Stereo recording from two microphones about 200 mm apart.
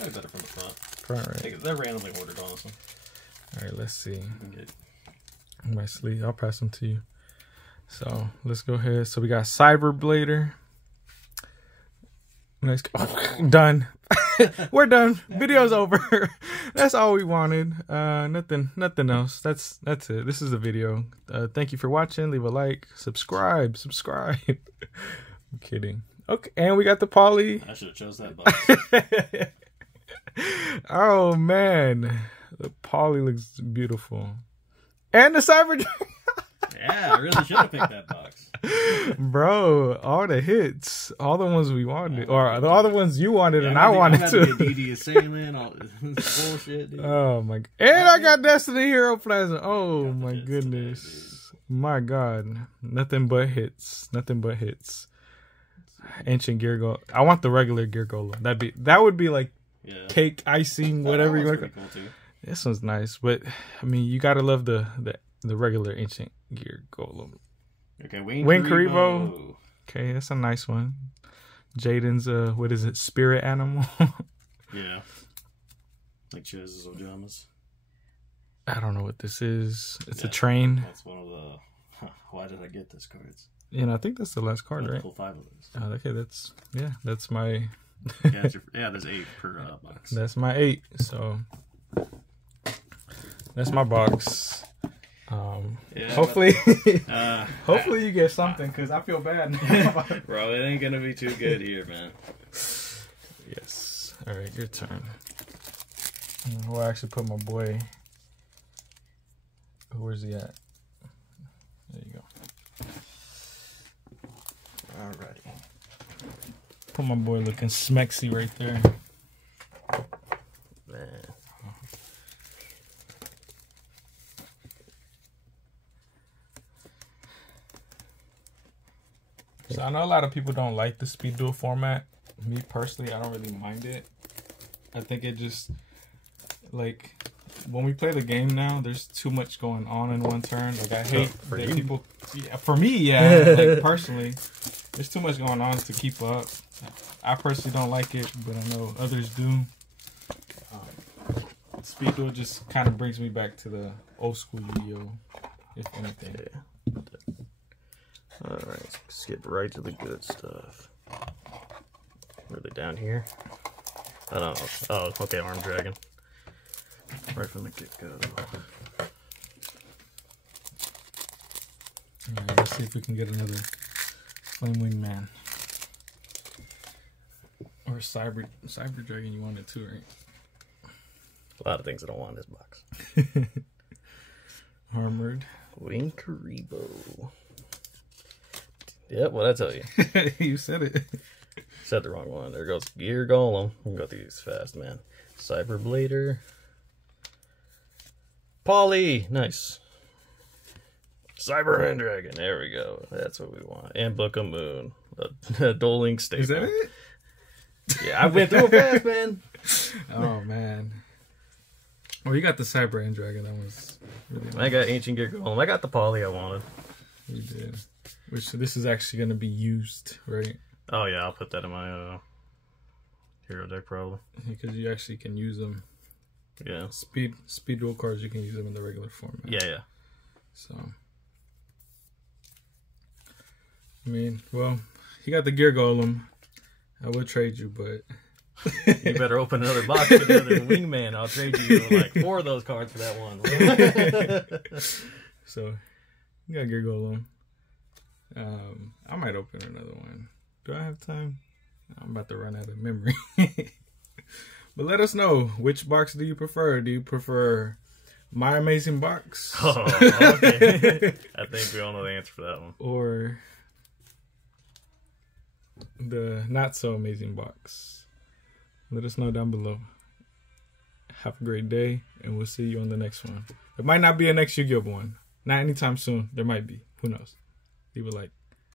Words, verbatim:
Probably better from the front. Front, right? They're randomly ordered, honestly. All right, let's see. My sleeve, I'll pass them to you. So let's go ahead. So we got Cyberblader. Nice. Oh, done. We're done. Video's over. That's all we wanted. Uh, nothing, nothing else. That's that's it. This is the video. Uh, thank you for watching. Leave a like. Subscribe. Subscribe. I'm kidding. Okay, and we got the Poly. I should have chose that box. Oh man, the Poly looks beautiful, and the Cyber. Yeah, I really should have picked that box. Bro, all the hits, all the ones we wanted, oh, or all the ones you wanted yeah, and I, I wanted to. To D D Assailant, all this bullshit, dude. Oh my god! And I got Destiny Hero Plasma. Oh my goodness, today, my god! Nothing but hits. Nothing but hits. Ancient Gear Gold. I want the regular Gear Gold. That'd be that would be like yeah. cake icing, whatever you want. Cool too. This one's nice, but I mean, you gotta love the the the regular Ancient Gear Golem. Okay, Wing, Wing Karibo. Okay, that's a nice one. Jaden's uh, what is it? Spirit animal. Yeah, like Chiz's Ojamas. I don't know what this is. It's yeah, a train. That's one of the. Huh, why did I get this cards? Yeah, and I think that's the last card, right? Pull five of those. Oh, okay, that's yeah, that's my. yeah, that's your, yeah, there's eight per uh, box. That's my eight. So that's my box. Um, yeah, hopefully, but, uh, hopefully you get something because I feel bad. Bro, it ain't gonna be too good here, man. Yes. All right, your turn. We'll actually put my boy. Where's he at? There you go. Alrighty. Put my boy looking smexy right there. Man. So I know a lot of people don't like the Speed Duel format. Me personally, I don't really mind it. I think it just, like, when we play the game now, there's too much going on in one turn. Like, I hate for that you. people... Yeah, for me, yeah, like, personally, there's too much going on to keep up. I personally don't like it, but I know others do. Um, Speed Duel just kind of brings me back to the old school Yu-Gi-Oh, if anything. Yeah. Alright, skip right to the good stuff. Really down here? I don't know. Oh, okay, Armed Dragon. Right from the get-go. Alright, let's see if we can get another Flame Wing Man. Or Cyber Cyber Dragon you wanted too, right? A lot of things I don't want in this box. Armored. Wing Karibo. Yep, what'd I tell you? You said it. Said the wrong one. There goes Gear Golem. We can go through these fast, man. Cyberblader. Poly. Nice. Cyber Hand Dragon. There we go. That's what we want. And Book of Moon. A, a Duel Link staple. Is that it? Yeah, I went through it fast, man. Oh, man. Oh, you got the Cyber Hand Dragon. That was really nice. I got Ancient Gear Golem. I got the Poly I wanted. You did. Which this is actually going to be used, right? Oh yeah, I'll put that in my uh, hero deck probably. Because you actually can use them. Yeah. Speed Speed Duel cards, you can use them in the regular format. Yeah, yeah. So, I mean, well, you got the Gear Golem. I would trade you, but you better open another box with another Wingman. I'll trade you like four of those cards for that one. So, you got Gear Golem. Um, I might open another one. Do I have time? I'm about to run out of memory. But let us know, which box do you prefer? Do you prefer My Amazing Box? Oh, okay. I think we all know the answer for that one. Or the Not So Amazing Box? Let us know down below. Have a great day, and we'll see you on the next one. It might not be a next Yu-Gi-Oh one. Not anytime soon. There might be. Who knows? Leave a like.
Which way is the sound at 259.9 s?
55° left (ahead or behind).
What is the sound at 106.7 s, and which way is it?
Speech, 10° right (ahead or behind).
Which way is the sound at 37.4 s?
5° left (ahead or behind).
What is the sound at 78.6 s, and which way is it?
Speech, 5° left (ahead or behind).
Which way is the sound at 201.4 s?
5° right (ahead or behind).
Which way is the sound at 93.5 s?
Centre (ahead or behind).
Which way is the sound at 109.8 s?
Centre (ahead or behind).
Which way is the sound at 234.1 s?
50° left (ahead or behind).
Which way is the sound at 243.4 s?
55° left (ahead or behind).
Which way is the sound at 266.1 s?
45° left (ahead or behind).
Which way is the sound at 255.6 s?
50° left (ahead or behind).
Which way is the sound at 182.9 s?
50° left (ahead or behind).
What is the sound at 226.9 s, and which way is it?
Speech, 50° left (ahead or behind).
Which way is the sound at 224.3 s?
55° left (ahead or behind).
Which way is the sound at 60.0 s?
25° right (ahead or behind).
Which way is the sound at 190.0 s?
55° left (ahead or behind).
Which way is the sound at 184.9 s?
50° left (ahead or behind).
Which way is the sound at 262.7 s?
40° left (ahead or behind).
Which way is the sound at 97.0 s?
40° left (ahead or behind).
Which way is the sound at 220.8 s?
Centre (ahead or behind).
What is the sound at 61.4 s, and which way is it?
Speech, 15° right (ahead or behind).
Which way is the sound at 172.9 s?
30° left (ahead or behind).